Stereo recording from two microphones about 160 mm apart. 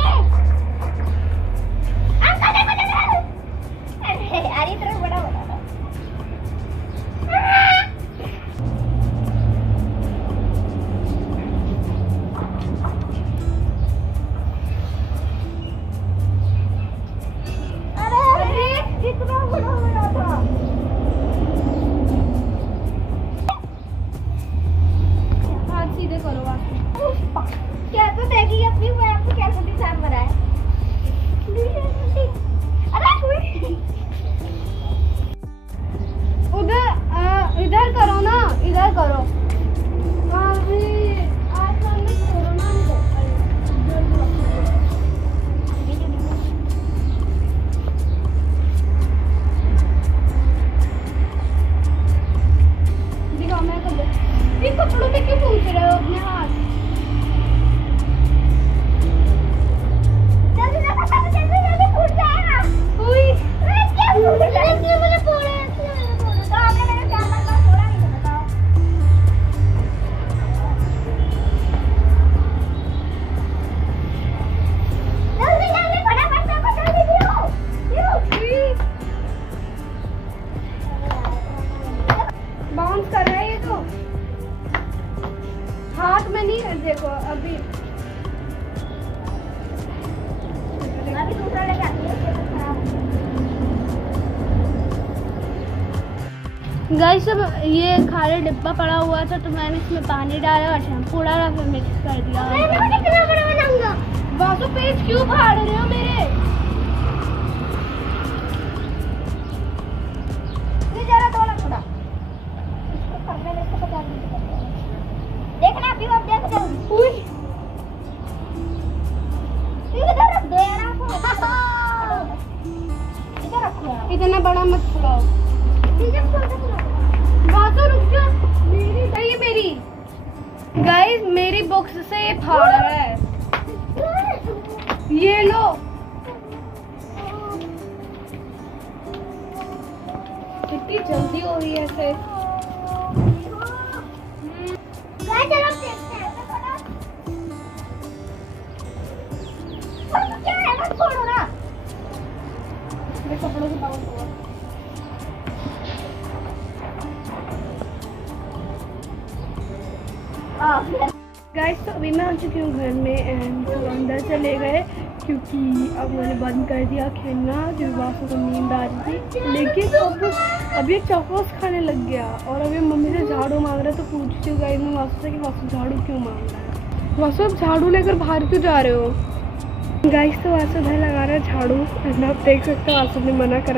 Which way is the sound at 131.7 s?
Centre (ahead or behind).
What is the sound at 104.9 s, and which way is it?
A woman's voice, centre (ahead or behind).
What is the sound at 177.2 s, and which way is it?
Speech, 20° left (ahead or behind).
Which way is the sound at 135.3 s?
Centre (ahead or behind).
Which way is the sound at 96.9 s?
5° right (ahead or behind).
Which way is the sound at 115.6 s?
30° left (ahead or behind).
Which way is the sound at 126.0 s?
Centre (ahead or behind).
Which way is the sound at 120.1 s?
Centre (ahead or behind).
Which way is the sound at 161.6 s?
Centre (ahead or behind).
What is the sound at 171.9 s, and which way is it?
Speech, centre (ahead or behind).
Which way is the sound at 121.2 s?
20° left (ahead or behind).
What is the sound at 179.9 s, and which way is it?
Speech, centre (ahead or behind).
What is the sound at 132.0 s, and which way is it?
A woman's voice, 15° left (ahead or behind).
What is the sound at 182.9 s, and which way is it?
Speech, 15° left (ahead or behind).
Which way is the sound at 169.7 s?
Centre (ahead or behind).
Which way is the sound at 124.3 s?
20° left (ahead or behind).